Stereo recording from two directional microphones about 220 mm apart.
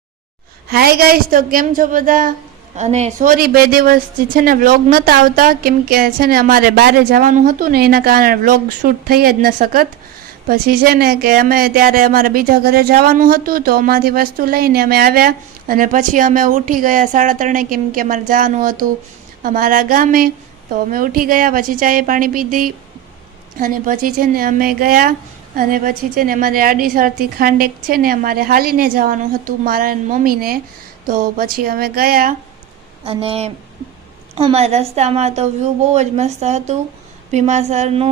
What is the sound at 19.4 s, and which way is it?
A woman's voice, 40° right (ahead or behind).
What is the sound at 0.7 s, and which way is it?
Speech, 45° right (ahead or behind).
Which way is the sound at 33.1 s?
25° right (ahead or behind).